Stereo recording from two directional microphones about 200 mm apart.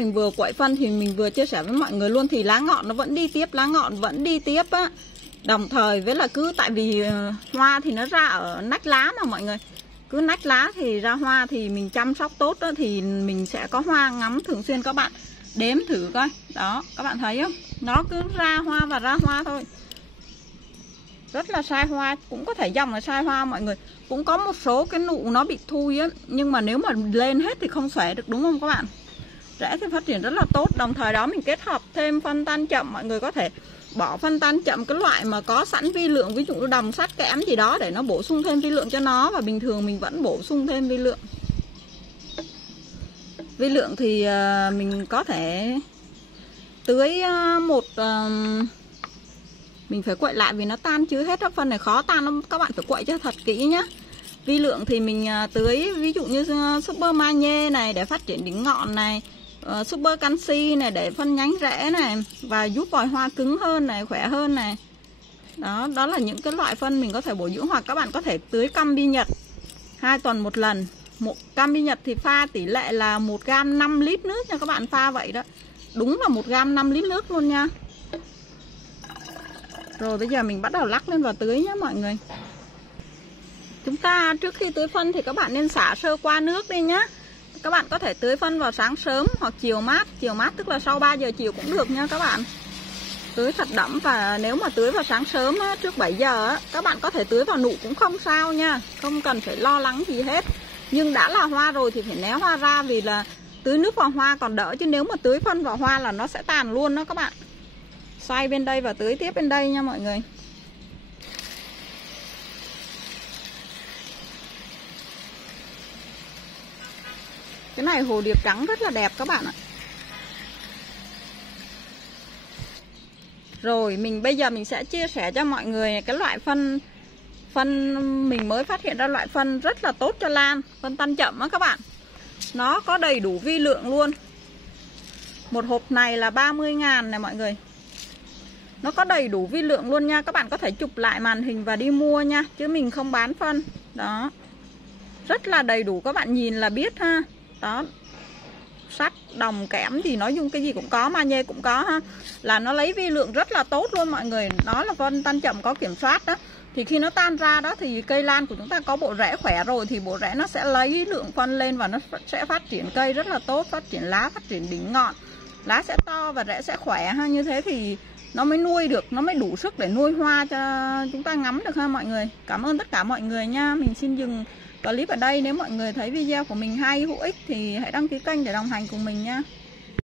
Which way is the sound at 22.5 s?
Centre (ahead or behind).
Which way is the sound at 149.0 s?
10° left (ahead or behind).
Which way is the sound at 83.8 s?
10° left (ahead or behind).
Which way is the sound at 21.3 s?
5° right (ahead or behind).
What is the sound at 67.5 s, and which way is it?
A woman's voice, 15° left (ahead or behind).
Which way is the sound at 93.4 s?
10° left (ahead or behind).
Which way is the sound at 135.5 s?
10° left (ahead or behind).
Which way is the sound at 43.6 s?
10° left (ahead or behind).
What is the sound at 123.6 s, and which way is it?
A woman's voice, 10° left (ahead or behind).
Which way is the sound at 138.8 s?
10° left (ahead or behind).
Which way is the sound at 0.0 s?
20° left (ahead or behind).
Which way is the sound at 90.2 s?
10° left (ahead or behind).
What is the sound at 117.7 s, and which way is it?
A woman's voice, 15° left (ahead or behind).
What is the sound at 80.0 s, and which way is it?
A woman's voice, 10° left (ahead or behind).